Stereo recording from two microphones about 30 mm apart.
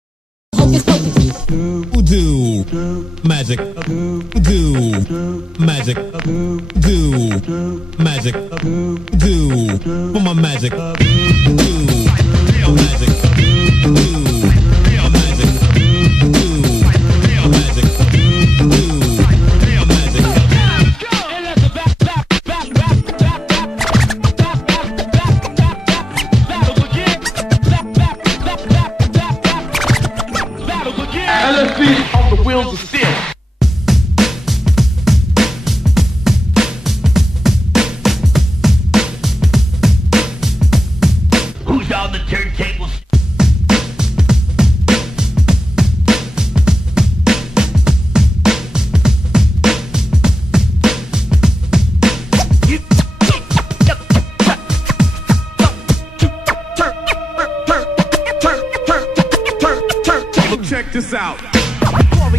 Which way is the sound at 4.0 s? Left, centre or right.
Right.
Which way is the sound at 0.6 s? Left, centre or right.
Right.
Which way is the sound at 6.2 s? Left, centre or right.
Right.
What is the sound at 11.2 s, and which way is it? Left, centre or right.
Music, right.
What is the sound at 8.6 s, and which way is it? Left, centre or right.
Speech, right.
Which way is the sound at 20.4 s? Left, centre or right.
Centre.